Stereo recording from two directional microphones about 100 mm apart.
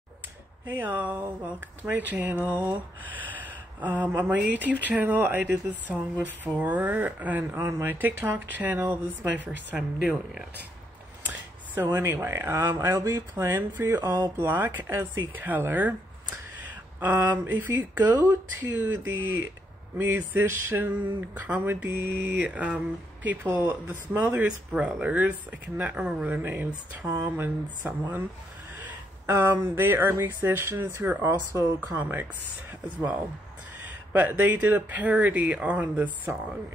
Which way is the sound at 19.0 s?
20° right (ahead or behind).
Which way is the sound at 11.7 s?
20° right (ahead or behind).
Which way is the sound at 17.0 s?
20° right (ahead or behind).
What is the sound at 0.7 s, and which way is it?
Speech, 20° right (ahead or behind).